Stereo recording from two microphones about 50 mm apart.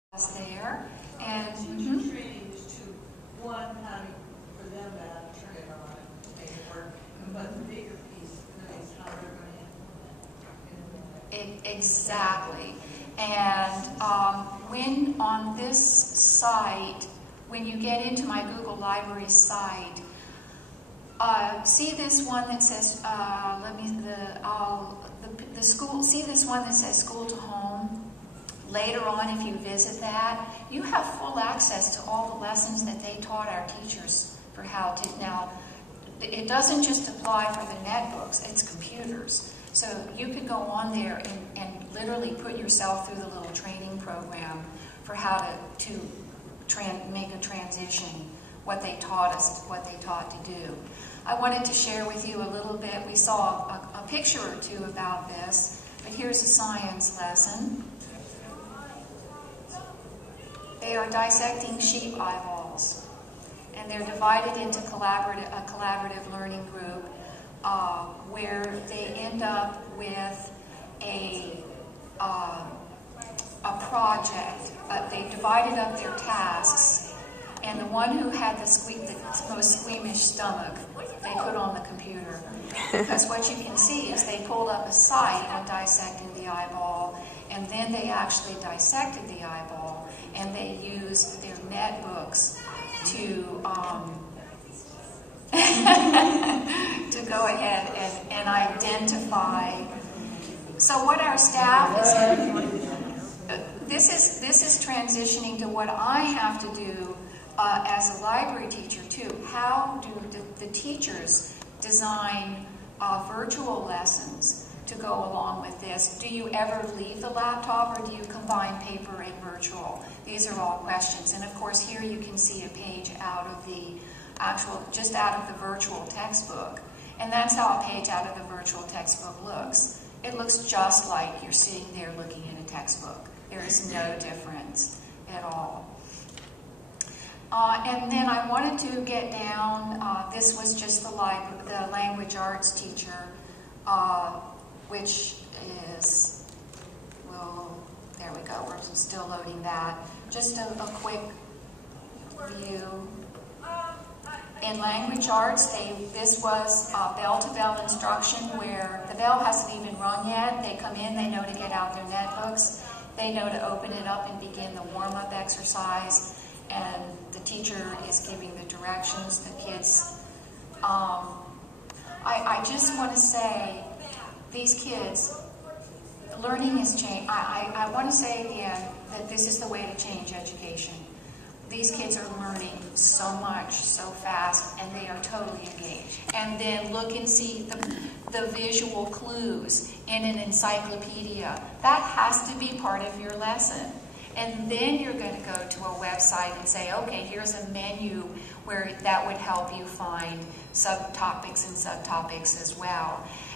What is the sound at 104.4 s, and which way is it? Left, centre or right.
A woman's voice, left.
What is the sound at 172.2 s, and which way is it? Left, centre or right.
A woman's voice, left.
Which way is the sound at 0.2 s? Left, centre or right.
Left.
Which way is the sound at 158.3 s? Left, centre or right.
Left.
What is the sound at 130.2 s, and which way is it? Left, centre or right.
A woman's voice, left.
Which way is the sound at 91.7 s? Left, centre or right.
Left.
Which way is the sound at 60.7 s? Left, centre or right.
Left.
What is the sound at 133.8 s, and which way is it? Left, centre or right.
A woman's voice, left.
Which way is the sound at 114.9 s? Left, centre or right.
Left.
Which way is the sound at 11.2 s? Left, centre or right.
Left.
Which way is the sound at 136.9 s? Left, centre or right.
Left.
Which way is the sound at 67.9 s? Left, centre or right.
Left.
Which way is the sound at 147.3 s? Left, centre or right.
Left.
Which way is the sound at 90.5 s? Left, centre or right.
Left.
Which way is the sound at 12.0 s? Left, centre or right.
Left.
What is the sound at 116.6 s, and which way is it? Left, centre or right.
A woman's voice, left.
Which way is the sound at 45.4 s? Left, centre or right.
Left.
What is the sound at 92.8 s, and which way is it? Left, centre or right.
Speech, left.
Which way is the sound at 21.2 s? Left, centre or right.
Left.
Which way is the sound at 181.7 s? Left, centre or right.
Left.